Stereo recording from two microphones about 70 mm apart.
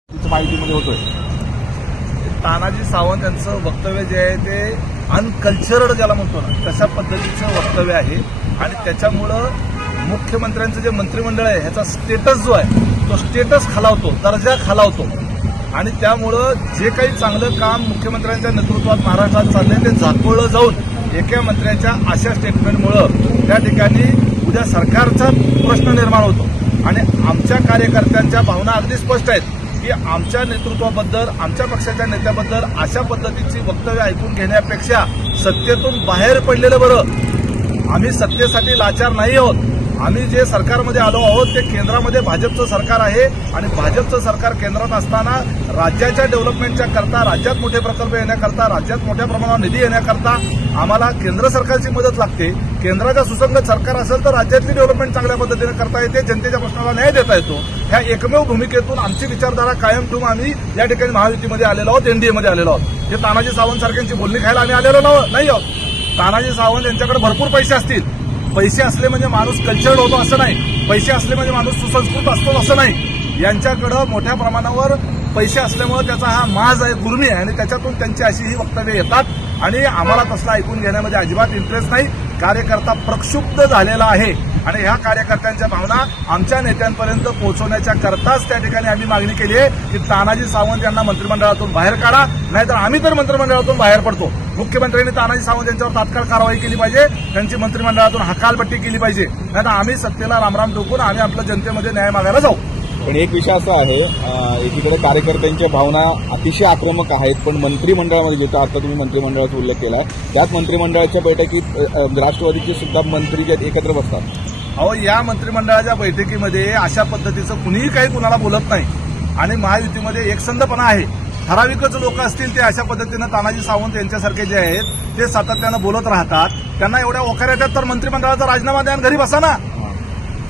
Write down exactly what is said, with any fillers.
माहितीमध्ये होतोय तानाजी सावंत यांचं वक्तव्य जे आहे ते अनकल्चरड ज्याला म्हणतो ना तशा पद्धतीचं वक्तव्य आहे आणि त्याच्यामुळं मुख्यमंत्र्यांचं जे मंत्रिमंडळ आहे ह्याचा स्टेटस जो आहे तो स्टेटस खालावतो, दर्जा खालावतो आणि त्यामुळं जे काही चांगलं काम मुख्यमंत्र्यांच्या नेतृत्वात महाराष्ट्रात चाललंय ते झाकोळलं जाऊन एका मंत्र्याच्या अशा स्टेटमेंटमुळं त्या ठिकाणी उद्या सरकारचा प्रश्न निर्माण होतो आणि आमच्या कार्यकर्त्यांच्या भावना अगदी स्पष्ट आहेत की आमच्या नेतृत्वाबद्दल आमच्या पक्षाच्या नेत्याबद्दल अशा पद्धतीची वक्तव्य ऐकून घेण्यापेक्षा सत्तेतून बाहेर पडलेलं बरं। आम्ही सत्तेसाठी लाचार नाही आहोत, आम्ही जे सरकारमध्ये आलो आहोत ते केंद्रामध्ये भाजपचं सरकार आहे आणि भाजपचं सरकार केंद्रात असताना राज्याच्या डेव्हलपमेंटच्या करता राज्यात मोठे प्रकल्प येण्याकरता राज्यात मोठ्या प्रमाणावर निधी येण्याकरता आम्हाला केंद्र सरकारची मदत लागते। केंद्राच्या सुसंगत सरकार असेल तर राज्यातली डेव्हलपमेंट चांगल्या पद्धतीने करता येते, जनतेच्या प्रश्नाला न्याय देता येतो। ह्या एकमेव भूमिकेतून आमची विचारधारा कायम ठेवून आम्ही या ठिकाणी महायुतीमध्ये आलेलो आहोत, एनडीएमध्ये आलेलो आहोत। हे तानाजी सावंत सारख्यांची बोलणी खायला आम्ही आलेलो नाही आहोत। तानाजी सावंत यांच्याकडे भरपूर पैसे असतील, पैसे असले म्हणजे माणूस कल्चर्ड होतो असं नाही, पैसे असले म्हणजे माणूस सुसंस्कृत असतो असं नाही। यांच्याकडे मोठ्या प्रमाणावर पैसे असल्यामुळे त्याचा हा माज आहे, गुर्मी आहे आणि त्याच्यातून त्यांची अशी ही वक्तव्य येतात आणि आम्हाला तसला ऐकून घेण्यामध्ये अजिबात इंटरेस्ट नाही। कार्यकर्ता प्रक्षुब्ध झालेला आहे आणि ह्या कार्यकर्त्यांच्या भावना आमच्या नेत्यांपर्यंत पोहोचवण्याच्या करताच त्या ठिकाणी आम्ही मागणी केली आहे की तानाजी सावंत यांना मंत्रिमंडळातून बाहेर काढा, नाहीतर आम्ही तर मंत्रिमंडळातून बाहेर पडतो। मुख्यमंत्र्यांनी तानाजी सावंत यांच्यावर तात्काळ कारवाई केली पाहिजे, त्यांची मंत्रिमंडळातून हकालपट्टी केली पाहिजे, नाहीतर आम्ही सत्तेला रामराम ठोकून आम्ही आपल्या जनतेमध्ये न्याय मागायला जाऊ। पण एक विषय असा आहे, एकीकडे कार्यकर्त्यांच्या भावना अतिशय आक्रमक आहेत, पण मंत्रिमंडळामध्ये जिथं आता तुम्ही मंत्रिमंडळाचा उल्लेख केला त्यात मंत्रिमंडळाच्या बैठकीत राष्ट्रवादीचे सुद्धा मंत्री जे एकत्र बसतात। अहो, या मंत्रिमंडळाच्या बैठकीमध्ये अशा पद्धतीचं कुणीही काही कुणाला बोलत नाही आणि महायुतीमध्ये एकसंधपणा आहे। ठराविकच लोक असतील ते अशा पद्धतीनं तानाजी सावंत यांच्यासारखे जे आहेत ते सातत्यानं बोलत राहतात। त्यांना एवढ्या ओखाऱ्यात तर मंत्रिमंडळाचा राजीनामा द्या आणि घरी बसा ना।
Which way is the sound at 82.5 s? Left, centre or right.
Centre.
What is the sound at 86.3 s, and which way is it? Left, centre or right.
Speech, left.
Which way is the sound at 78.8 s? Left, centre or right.
Left.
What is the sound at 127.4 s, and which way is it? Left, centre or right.
Speech, centre.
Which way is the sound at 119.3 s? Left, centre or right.
Left.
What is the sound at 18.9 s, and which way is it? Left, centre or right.
Speech, centre.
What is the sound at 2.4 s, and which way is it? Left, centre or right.
Speech, left.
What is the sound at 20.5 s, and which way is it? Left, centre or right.
Speech, centre.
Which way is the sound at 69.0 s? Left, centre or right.
Left.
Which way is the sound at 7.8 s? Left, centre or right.
Left.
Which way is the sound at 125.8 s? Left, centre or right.
Left.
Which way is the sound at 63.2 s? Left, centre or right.
Left.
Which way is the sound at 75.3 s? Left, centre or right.
Left.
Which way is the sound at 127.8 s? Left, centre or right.
Left.